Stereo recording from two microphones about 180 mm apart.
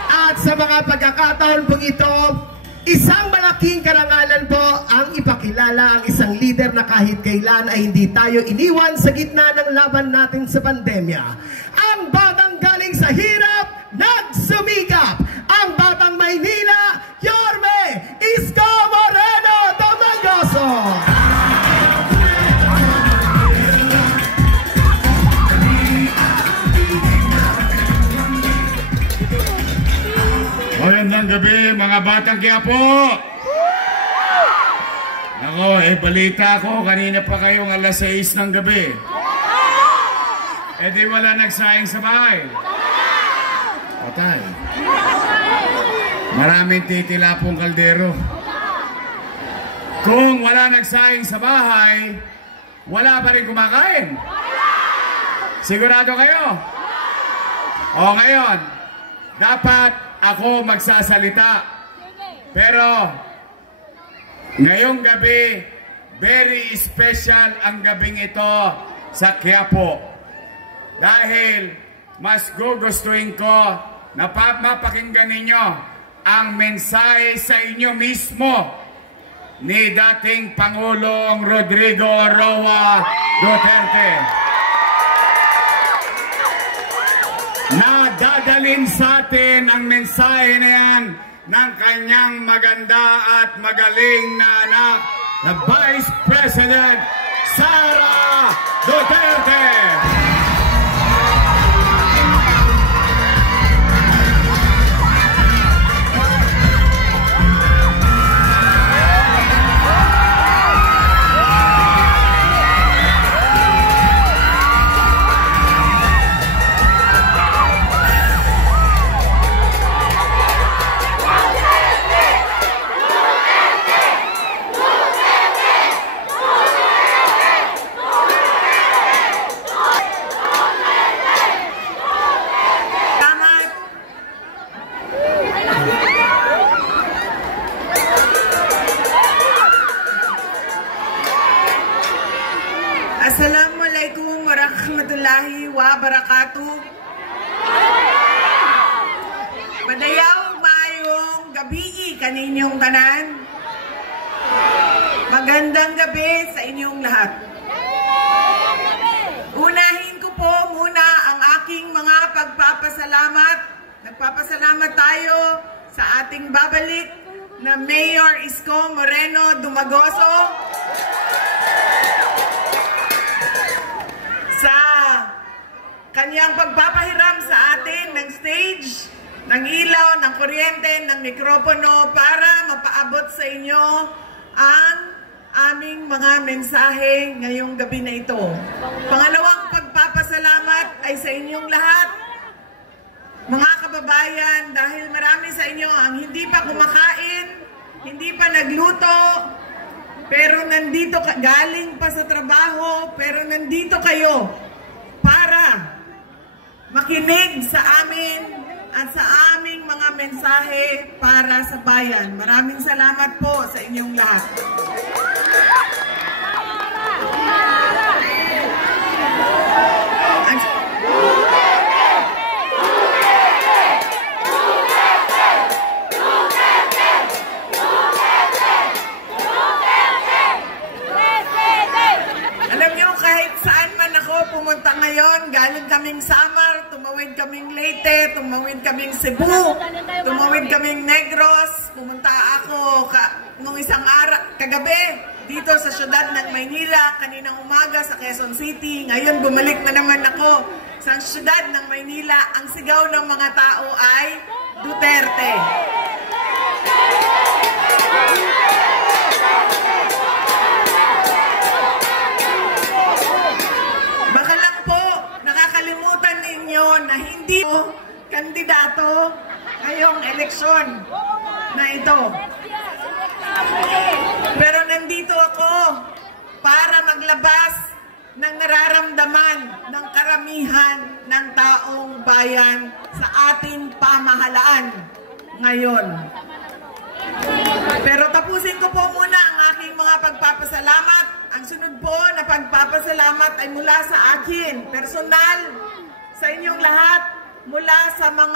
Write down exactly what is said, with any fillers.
At sa mga pagkakataon po ito, isang malaking karangalan po ang ipakilala ang isang leader na kahit kailan ay hindi tayo iniwan sa gitna ng laban natin sa pandemya. Ang batang galing sa hirap, nagsumikap. Ang batang Maynila, Yorme Isko Moreno Domingoso. Magandang gabi mga batang Quiapo. Ako, eh balita ko kanina pa kayong alas sais ng gabi. Eh di wala nagsayang sa bahay. Patay. Maraming titilapong kaldero. Kung wala nagsayang sa bahay, wala pa rin kumakain. Sigurado kayo? O ngayon, dapat ako magsasalita. Pero ngayong gabi, very special ang gabing ito sa Quiapo. Dahil mas gugustuhin ko na mapakinggan ninyo ang mensahe sa inyo mismo ni dating Pangulong Rodrigo Roa Duterte na dadalhin sa atin ang mensahe na yan ng kanyang maganda at magaling na anak na Vice President Sara Duterte. Assalamualaikum warahmatullahi wabarakatuh. Madayaw mayong gabi kaninyong tanan. Magandang gabi sa inyong lahat. Unahin ko po muna ang aking mga pagpapasalamat. Nagpapasalamat tayo sa ating babalik na Mayor Isko Moreno Domingoso. Sa kanyang pagpapahiram sa atin ng stage, ng ilaw, ng kuryente, ng mikropono para mapaabot sa inyo ang aming mga mensahe ngayong gabi na ito. Pangalawang pagpapasalamat ay sa inyong lahat, mga kababayan, dahil marami sa inyo ang hindi pa kumakain, hindi pa nagluto, pero nandito, galing pa sa trabaho, pero nandito kayo para makinig sa amin at sa aming mga mensahe para sa bayan. Maraming salamat po sa inyong lahat. Pumunta ngayon, galing kaming Samar, tumawid kaming Leyte, tumawid kaming Cebu, tumawid kaming Negros, pumunta ako ka, nung isang araw, kagabi, dito sa siyudad ng Maynila, kaninang umaga sa Quezon City, ngayon bumalik na naman ako sa siyudad ng Maynila. Ang sigaw ng mga tao ay Duterte. Na hindi ko kandidato ngayong eleksyon na ito. Pero nandito ako para maglabas ng nararamdaman ng karamihan ng taong bayan sa ating pamahalaan ngayon. Pero tapusin ko po muna ang aking mga pagpapasalamat. Ang sunod po na pagpapasalamat ay mula sa akin, personal, sa inyong lahat, mula sa mga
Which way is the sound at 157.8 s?
55° right (ahead or behind).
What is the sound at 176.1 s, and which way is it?
A man's voice, 40° right (ahead or behind).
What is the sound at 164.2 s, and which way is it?
A man's voice, 55° right (ahead or behind).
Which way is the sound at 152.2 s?
50° right (ahead or behind).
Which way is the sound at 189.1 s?
45° right (ahead or behind).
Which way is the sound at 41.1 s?
40° right (ahead or behind).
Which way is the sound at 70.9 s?
45° right (ahead or behind).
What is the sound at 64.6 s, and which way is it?
A man's voice, 45° right (ahead or behind).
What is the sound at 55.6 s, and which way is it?
A man's voice, 45° right (ahead or behind).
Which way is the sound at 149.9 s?
50° right (ahead or behind).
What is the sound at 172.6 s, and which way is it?
Run, 60° left (ahead or behind).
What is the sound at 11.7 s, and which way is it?
Music, 40° right (ahead or behind).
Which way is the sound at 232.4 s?
50° right (ahead or behind).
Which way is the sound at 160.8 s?
55° right (ahead or behind).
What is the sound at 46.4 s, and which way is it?
A man's voice, 40° right (ahead or behind).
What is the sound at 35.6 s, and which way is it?
Music, 40° right (ahead or behind).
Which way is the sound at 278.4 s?
45° right (ahead or behind).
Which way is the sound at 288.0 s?
45° right (ahead or behind).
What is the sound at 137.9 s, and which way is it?
Music, 65° left (ahead or behind).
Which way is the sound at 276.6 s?
45° right (ahead or behind).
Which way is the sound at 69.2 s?
45° right (ahead or behind).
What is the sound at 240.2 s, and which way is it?
A woman's voice, 45° right (ahead or behind).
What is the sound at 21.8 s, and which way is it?
Music, 35° right (ahead or behind).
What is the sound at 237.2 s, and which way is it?
A woman's voice, 45° right (ahead or behind).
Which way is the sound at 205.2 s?
40° right (ahead or behind).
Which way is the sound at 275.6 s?
40° right (ahead or behind).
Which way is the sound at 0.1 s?
40° right (ahead or behind).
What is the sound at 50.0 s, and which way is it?
A man's voice, 40° right (ahead or behind).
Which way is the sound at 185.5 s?
45° right (ahead or behind).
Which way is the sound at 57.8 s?
40° right (ahead or behind).